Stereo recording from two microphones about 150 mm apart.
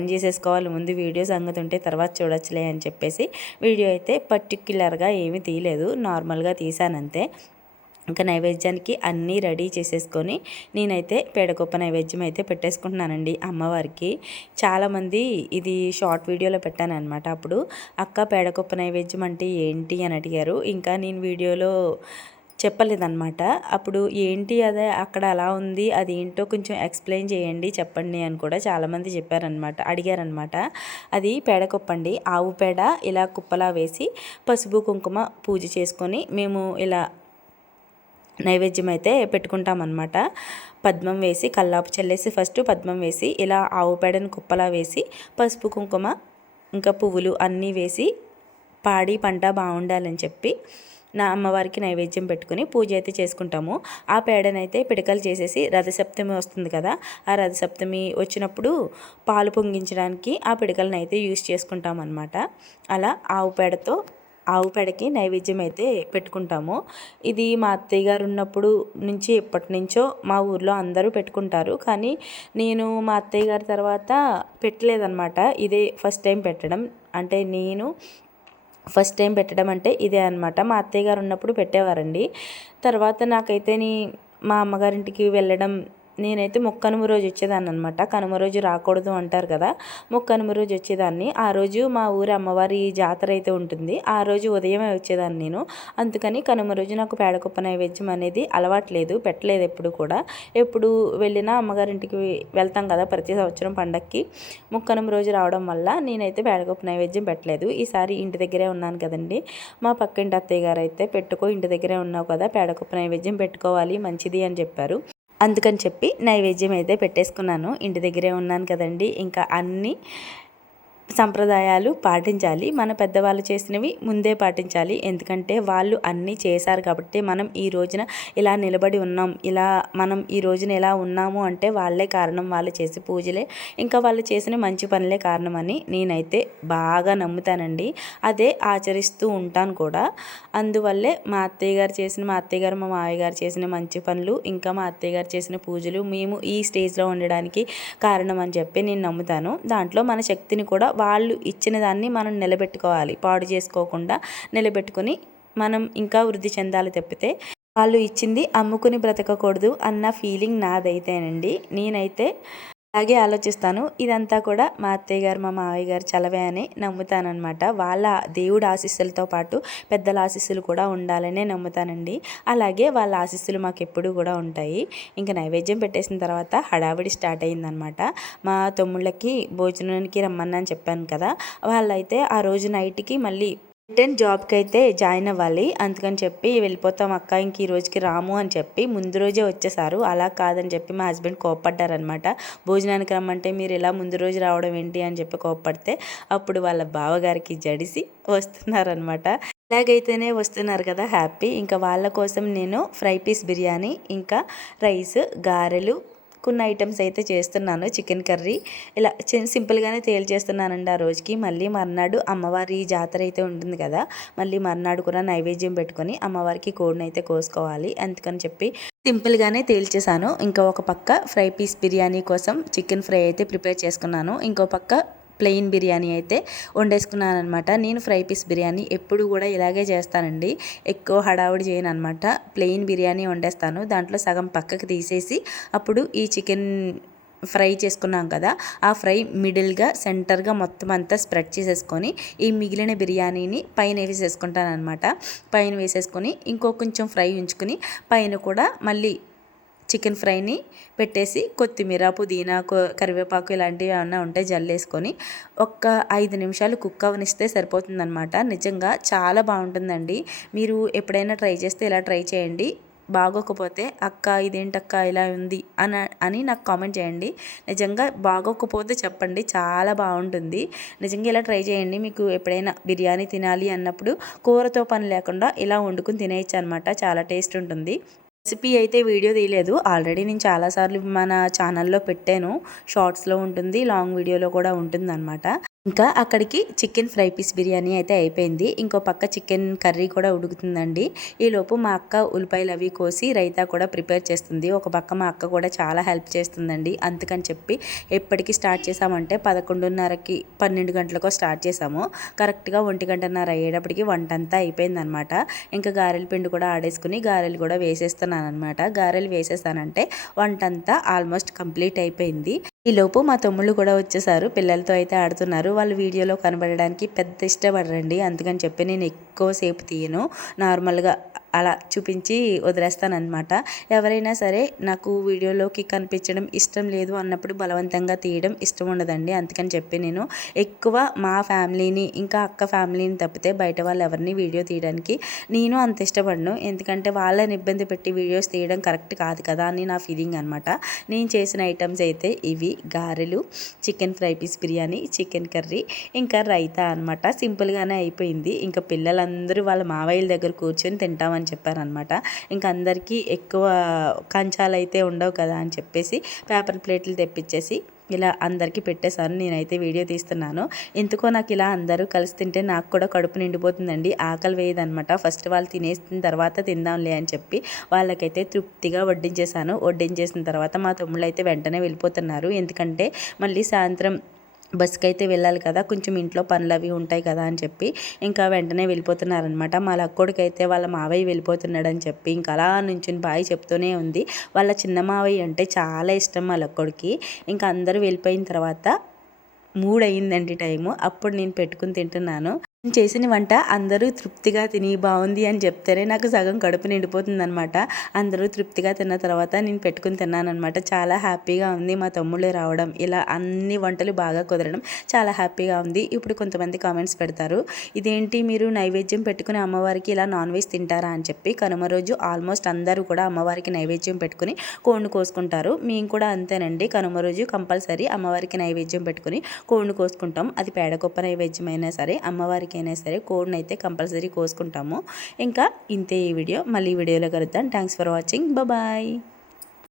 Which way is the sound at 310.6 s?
20° left (ahead or behind).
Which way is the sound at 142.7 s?
5° right (ahead or behind).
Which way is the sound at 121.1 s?
10° left (ahead or behind).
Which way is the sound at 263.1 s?
20° left (ahead or behind).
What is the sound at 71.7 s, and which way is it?
Speech, 10° left (ahead or behind).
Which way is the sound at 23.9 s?
5° left (ahead or behind).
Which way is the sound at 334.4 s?
20° left (ahead or behind).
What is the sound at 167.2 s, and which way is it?
A woman's voice, 15° left (ahead or behind).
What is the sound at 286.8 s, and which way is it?
A woman's voice, 20° left (ahead or behind).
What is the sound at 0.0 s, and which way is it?
A woman's voice, 15° left (ahead or behind).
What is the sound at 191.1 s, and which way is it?
A woman's voice, 5° left (ahead or behind).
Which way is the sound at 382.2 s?
10° left (ahead or behind).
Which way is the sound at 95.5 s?
5° left (ahead or behind).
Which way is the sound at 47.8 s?
10° left (ahead or behind).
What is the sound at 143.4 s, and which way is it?
A woman's voice, 5° left (ahead or behind).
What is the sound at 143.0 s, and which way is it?
A woman's voice, 5° left (ahead or behind).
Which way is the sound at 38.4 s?
10° left (ahead or behind).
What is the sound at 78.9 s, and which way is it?
Speech, 15° left (ahead or behind).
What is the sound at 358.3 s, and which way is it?
Speech, 15° left (ahead or behind).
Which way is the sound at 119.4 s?
15° left (ahead or behind).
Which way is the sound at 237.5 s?
25° left (ahead or behind).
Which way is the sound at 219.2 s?
25° left (ahead or behind).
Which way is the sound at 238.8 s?
20° left (ahead or behind).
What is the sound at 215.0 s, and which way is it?
A woman's voice, 15° left (ahead or behind).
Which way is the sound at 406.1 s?
20° left (ahead or behind).